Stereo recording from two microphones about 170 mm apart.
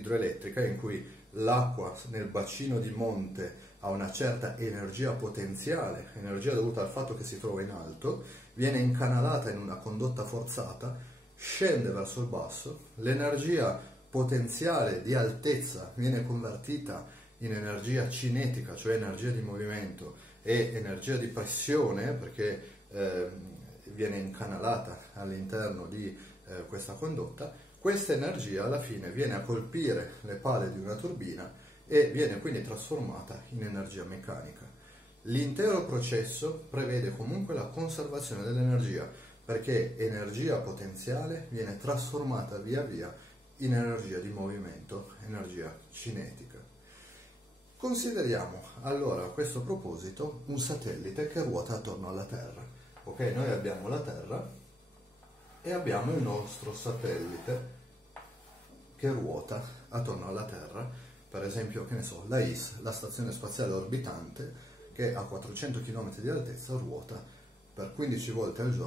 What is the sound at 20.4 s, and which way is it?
Speech, 10° right (ahead or behind).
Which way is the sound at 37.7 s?
Centre (ahead or behind).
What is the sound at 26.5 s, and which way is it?
Speech, 10° right (ahead or behind).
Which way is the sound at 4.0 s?
15° right (ahead or behind).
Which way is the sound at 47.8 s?
20° right (ahead or behind).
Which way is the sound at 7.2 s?
15° right (ahead or behind).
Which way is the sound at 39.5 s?
15° right (ahead or behind).